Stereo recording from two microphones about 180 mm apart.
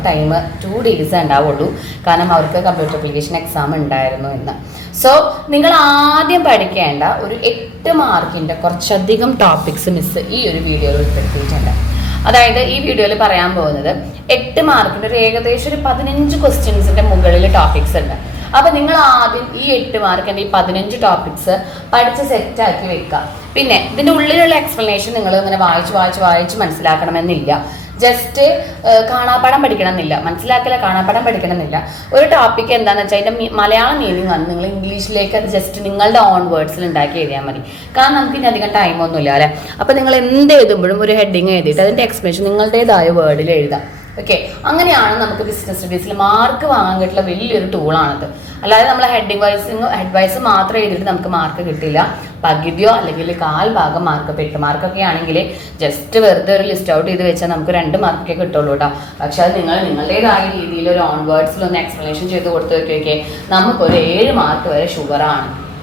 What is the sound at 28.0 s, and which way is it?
A woman's voice, 20° right (ahead or behind).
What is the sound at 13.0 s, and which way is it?
A woman's voice, 10° left (ahead or behind).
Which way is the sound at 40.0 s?
30° right (ahead or behind).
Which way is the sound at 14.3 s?
10° right (ahead or behind).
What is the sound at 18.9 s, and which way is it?
A woman's voice, 15° right (ahead or behind).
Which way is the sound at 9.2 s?
40° right (ahead or behind).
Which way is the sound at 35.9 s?
Centre (ahead or behind).